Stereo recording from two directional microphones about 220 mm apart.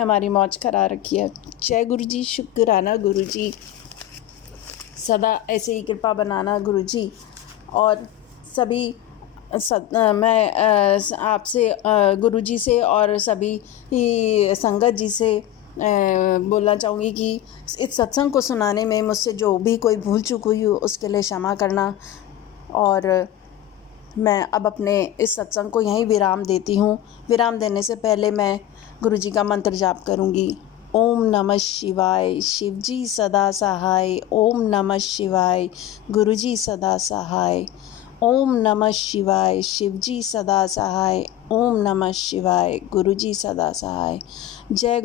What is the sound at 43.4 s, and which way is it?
Speech, 15° left (ahead or behind).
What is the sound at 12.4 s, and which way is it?
A woman's voice, 5° left (ahead or behind).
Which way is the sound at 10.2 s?
30° left (ahead or behind).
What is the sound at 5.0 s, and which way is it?
Speech, 40° left (ahead or behind).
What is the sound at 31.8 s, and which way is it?
Speech, 15° left (ahead or behind).